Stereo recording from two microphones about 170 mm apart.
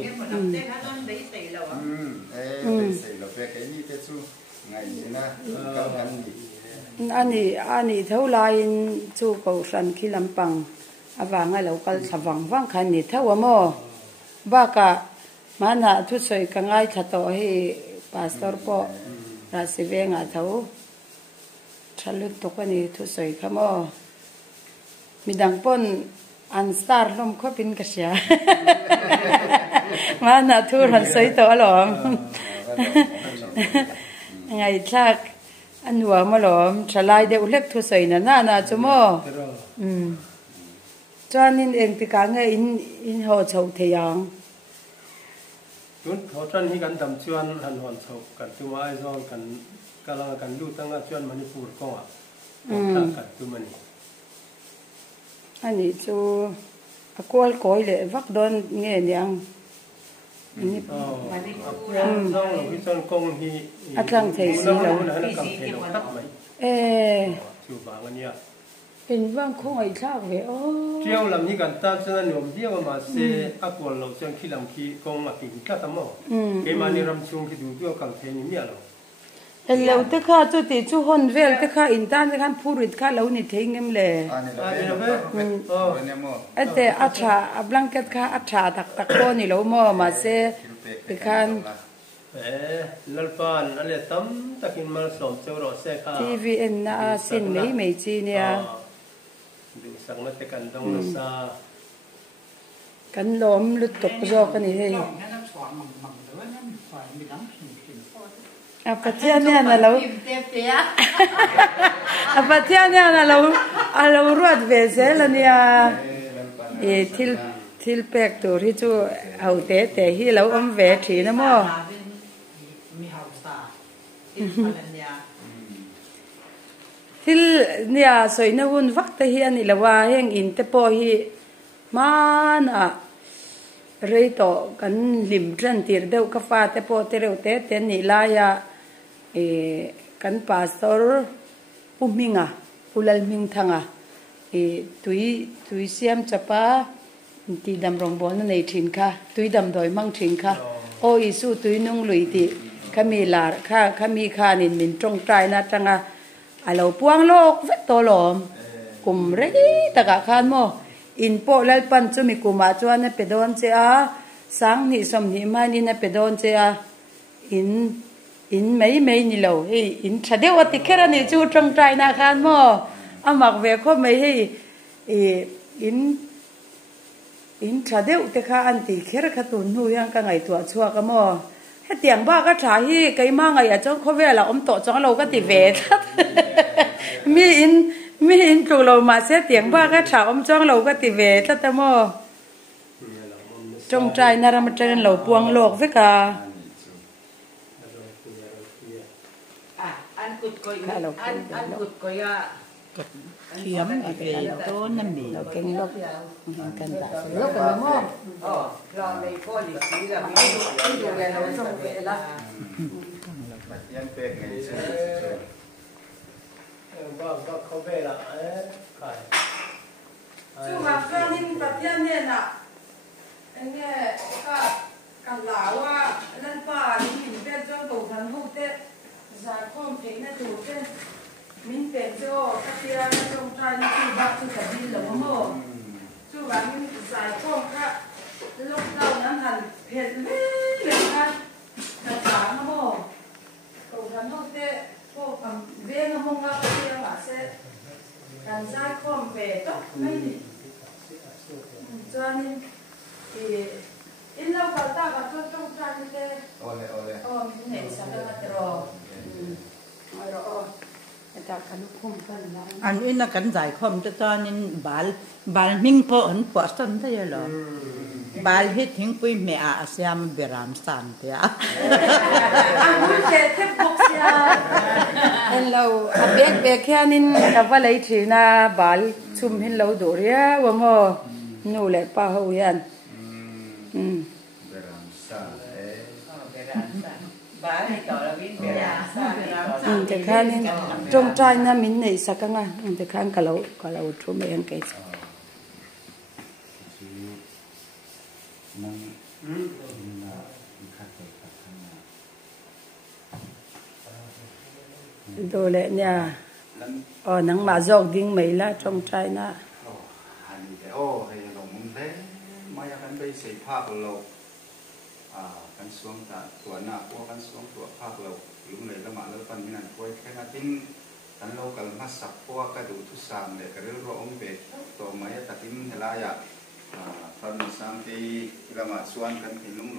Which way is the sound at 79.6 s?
Centre (ahead or behind).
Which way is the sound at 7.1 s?
10° right (ahead or behind).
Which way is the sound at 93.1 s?
10° left (ahead or behind).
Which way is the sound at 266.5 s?
25° right (ahead or behind).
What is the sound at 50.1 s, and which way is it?
Speech, 15° left (ahead or behind).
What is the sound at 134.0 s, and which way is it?
Speech, 10° right (ahead or behind).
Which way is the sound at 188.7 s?
10° right (ahead or behind).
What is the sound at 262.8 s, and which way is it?
Speech, 25° right (ahead or behind).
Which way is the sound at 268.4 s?
30° right (ahead or behind).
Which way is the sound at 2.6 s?
15° right (ahead or behind).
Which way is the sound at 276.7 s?
10° right (ahead or behind).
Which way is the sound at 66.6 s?
10° right (ahead or behind).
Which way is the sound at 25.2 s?
5° right (ahead or behind).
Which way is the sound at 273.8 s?
10° right (ahead or behind).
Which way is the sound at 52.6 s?
10° right (ahead or behind).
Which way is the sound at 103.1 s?
20° right (ahead or behind).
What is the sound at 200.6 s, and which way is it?
Speech, 15° left (ahead or behind).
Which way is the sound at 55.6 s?
10° right (ahead or behind).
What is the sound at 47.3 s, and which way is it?
Speech, 15° left (ahead or behind).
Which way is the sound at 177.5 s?
15° right (ahead or behind).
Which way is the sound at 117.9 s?
10° right (ahead or behind).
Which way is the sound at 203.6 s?
35° right (ahead or behind).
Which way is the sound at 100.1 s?
15° left (ahead or behind).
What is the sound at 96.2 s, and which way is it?
A woman's voice, 5° right (ahead or behind).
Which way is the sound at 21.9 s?
5° right (ahead or behind).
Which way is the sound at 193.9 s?
5° right (ahead or behind).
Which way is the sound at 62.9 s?
15° left (ahead or behind).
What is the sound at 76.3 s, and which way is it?
A woman's voice, 10° right (ahead or behind).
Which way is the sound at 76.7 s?
15° left (ahead or behind).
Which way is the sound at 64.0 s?
10° right (ahead or behind).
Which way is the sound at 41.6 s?
15° right (ahead or behind).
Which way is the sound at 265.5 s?
45° right (ahead or behind).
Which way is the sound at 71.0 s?
15° left (ahead or behind).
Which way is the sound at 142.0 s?
15° right (ahead or behind).